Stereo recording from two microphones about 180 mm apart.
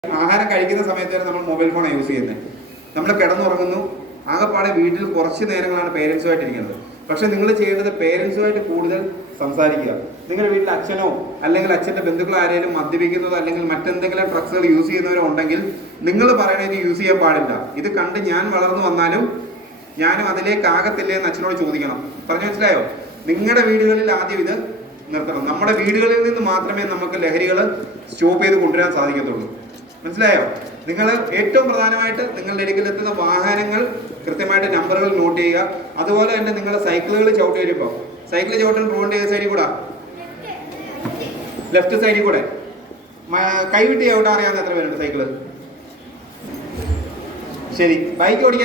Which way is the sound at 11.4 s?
70° right (ahead or behind).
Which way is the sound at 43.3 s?
45° right (ahead or behind).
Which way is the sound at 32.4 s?
60° right (ahead or behind).